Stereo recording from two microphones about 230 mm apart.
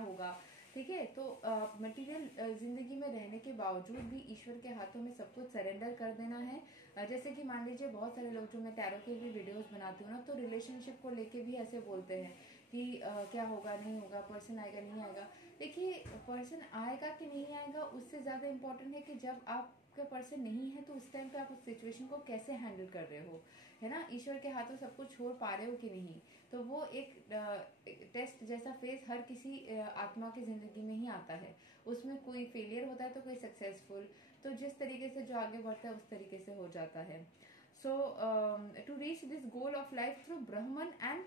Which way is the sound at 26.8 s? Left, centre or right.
Centre.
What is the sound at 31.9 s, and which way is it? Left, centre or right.
A woman's voice, centre.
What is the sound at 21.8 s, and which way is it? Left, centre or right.
A woman's voice, centre.